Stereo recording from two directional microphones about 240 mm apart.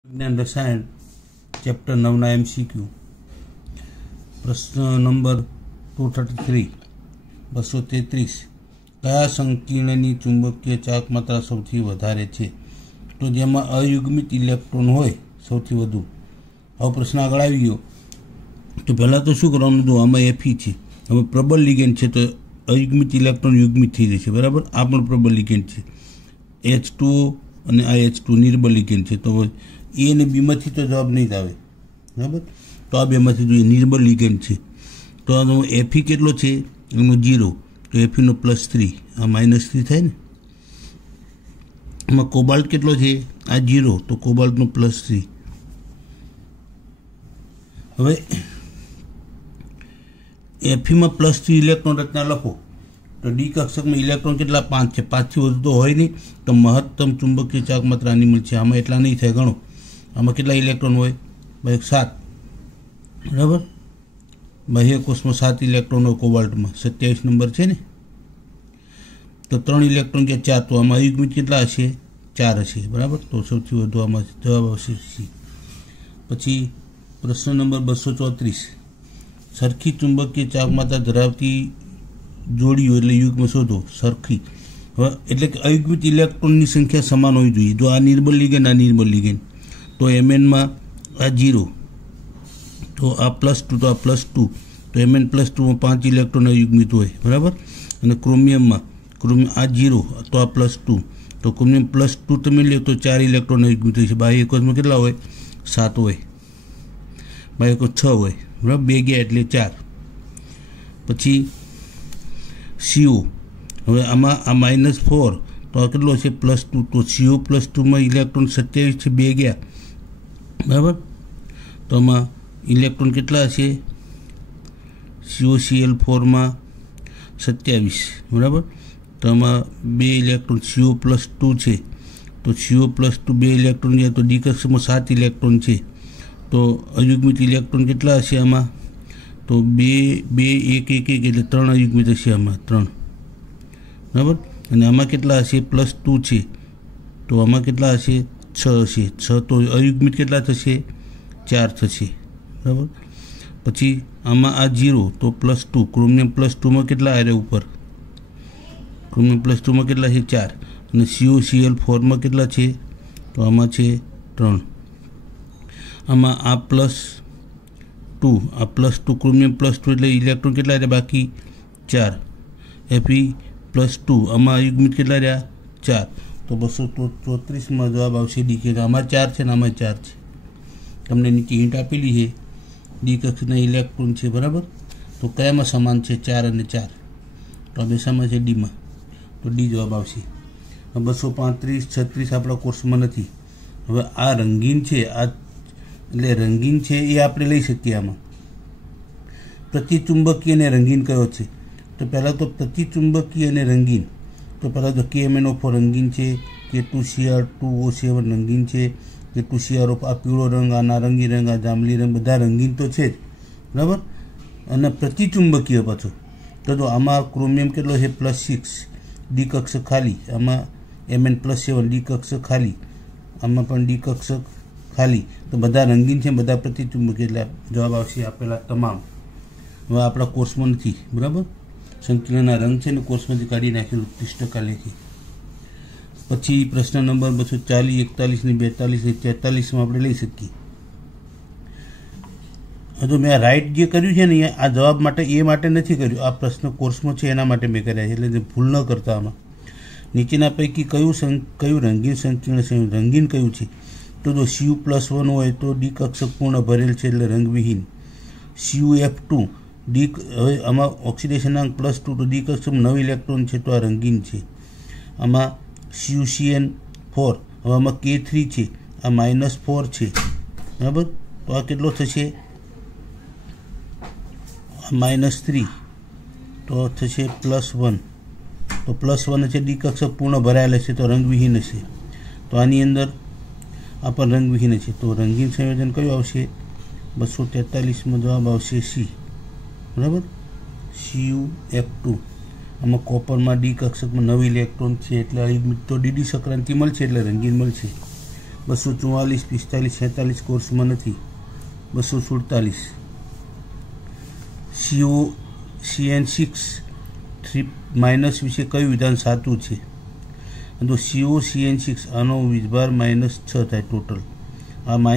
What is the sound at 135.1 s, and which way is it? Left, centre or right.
A man's voice, left.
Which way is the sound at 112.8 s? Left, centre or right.
Left.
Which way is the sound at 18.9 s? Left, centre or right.
Left.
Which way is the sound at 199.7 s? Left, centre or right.
Centre.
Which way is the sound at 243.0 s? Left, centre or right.
Centre.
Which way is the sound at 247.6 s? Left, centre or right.
Centre.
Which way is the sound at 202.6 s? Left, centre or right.
Centre.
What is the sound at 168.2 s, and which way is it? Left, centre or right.
Speech, left.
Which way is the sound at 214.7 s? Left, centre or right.
Centre.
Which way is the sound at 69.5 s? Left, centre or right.
Left.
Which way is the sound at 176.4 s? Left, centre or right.
Left.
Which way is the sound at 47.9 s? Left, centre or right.
Left.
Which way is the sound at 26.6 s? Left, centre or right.
Left.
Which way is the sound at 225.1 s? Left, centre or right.
Centre.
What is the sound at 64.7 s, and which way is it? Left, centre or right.
Speech, left.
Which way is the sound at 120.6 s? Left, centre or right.
Left.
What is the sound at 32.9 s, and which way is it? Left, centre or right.
Speech, left.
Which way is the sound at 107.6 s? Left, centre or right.
Left.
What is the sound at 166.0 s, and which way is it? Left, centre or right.
Speech, left.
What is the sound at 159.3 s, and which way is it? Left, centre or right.
Speech, left.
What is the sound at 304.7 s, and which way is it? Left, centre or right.
Speech, centre.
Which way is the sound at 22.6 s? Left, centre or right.
Left.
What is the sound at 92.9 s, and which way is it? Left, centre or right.
Speech, left.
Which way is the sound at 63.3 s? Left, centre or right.
Left.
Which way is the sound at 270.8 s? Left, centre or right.
Centre.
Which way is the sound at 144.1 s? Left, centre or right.
Left.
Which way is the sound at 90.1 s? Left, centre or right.
Left.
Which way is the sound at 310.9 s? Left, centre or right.
Centre.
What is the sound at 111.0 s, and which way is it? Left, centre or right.
Speech, left.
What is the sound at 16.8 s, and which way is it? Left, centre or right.
Speech, left.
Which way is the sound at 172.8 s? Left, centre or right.
Left.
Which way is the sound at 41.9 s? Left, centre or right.
Left.